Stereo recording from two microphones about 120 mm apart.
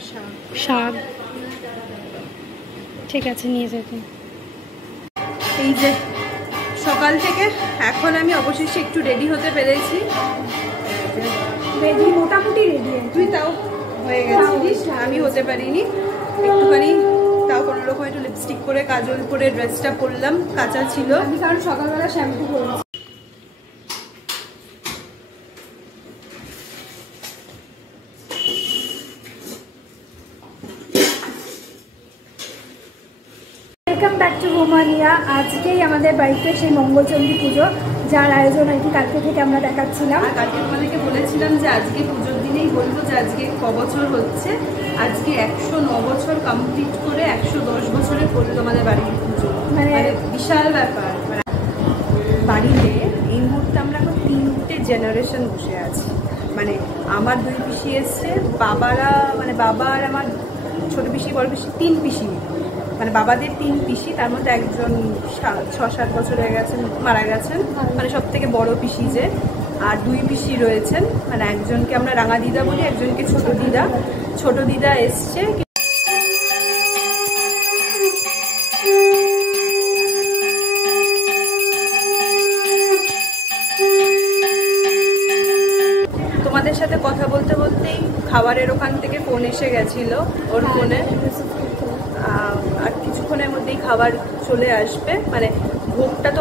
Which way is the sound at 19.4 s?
Centre (ahead or behind).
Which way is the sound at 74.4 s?
15° left (ahead or behind).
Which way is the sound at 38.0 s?
15° right (ahead or behind).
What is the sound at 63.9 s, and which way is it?
A woman's voice, 15° left (ahead or behind).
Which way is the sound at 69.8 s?
15° left (ahead or behind).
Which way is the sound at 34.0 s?
15° right (ahead or behind).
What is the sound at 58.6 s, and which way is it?
A woman's voice, 15° left (ahead or behind).